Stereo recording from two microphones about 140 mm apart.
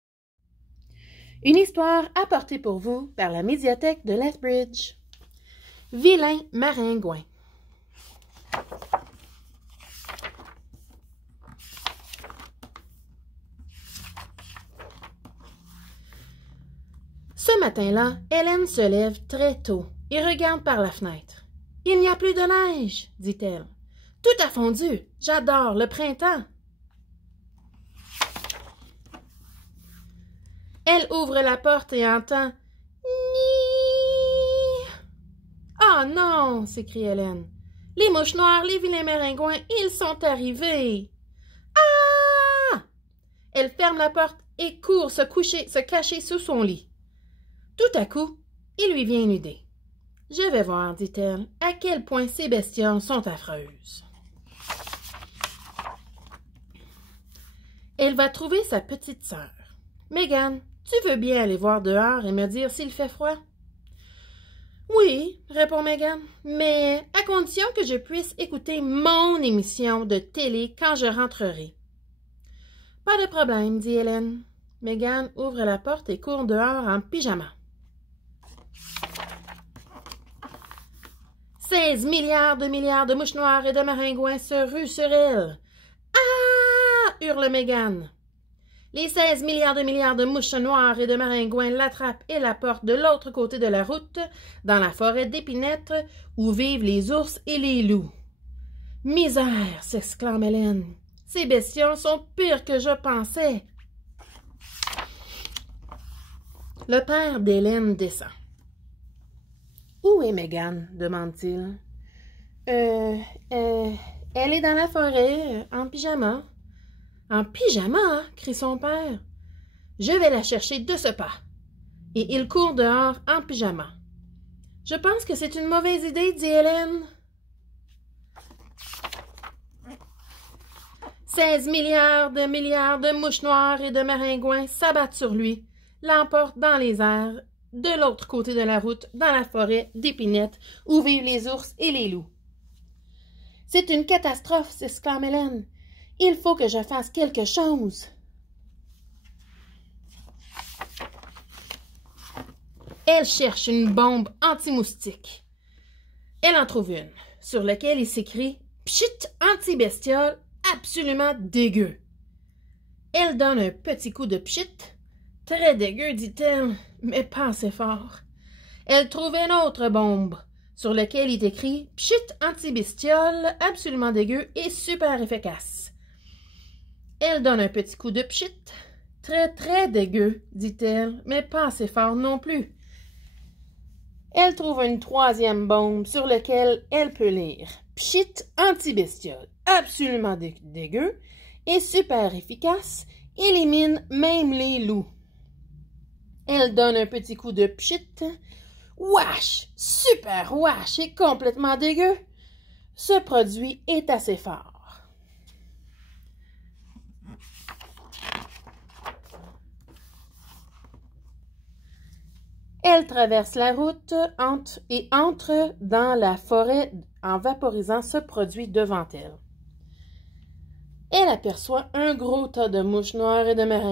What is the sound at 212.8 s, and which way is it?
A woman's voice, 15° right (ahead or behind).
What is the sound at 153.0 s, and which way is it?
A woman's voice, 35° right (ahead or behind).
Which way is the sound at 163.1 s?
40° right (ahead or behind).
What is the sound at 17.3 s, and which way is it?
A woman's voice, 35° right (ahead or behind).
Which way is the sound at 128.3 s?
15° right (ahead or behind).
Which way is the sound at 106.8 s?
40° right (ahead or behind).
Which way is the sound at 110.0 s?
30° right (ahead or behind).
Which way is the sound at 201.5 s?
25° right (ahead or behind).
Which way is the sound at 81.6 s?
35° right (ahead or behind).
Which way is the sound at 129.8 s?
10° right (ahead or behind).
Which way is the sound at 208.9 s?
Centre (ahead or behind).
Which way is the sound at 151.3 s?
30° right (ahead or behind).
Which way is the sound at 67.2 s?
35° right (ahead or behind).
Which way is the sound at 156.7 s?
45° right (ahead or behind).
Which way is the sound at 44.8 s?
35° right (ahead or behind).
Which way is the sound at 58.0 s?
35° right (ahead or behind).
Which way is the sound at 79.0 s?
5° right (ahead or behind).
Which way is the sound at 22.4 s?
35° right (ahead or behind).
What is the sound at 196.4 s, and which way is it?
Speech, 25° right (ahead or behind).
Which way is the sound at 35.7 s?
35° right (ahead or behind).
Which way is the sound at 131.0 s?
35° right (ahead or behind).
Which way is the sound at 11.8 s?
Centre (ahead or behind).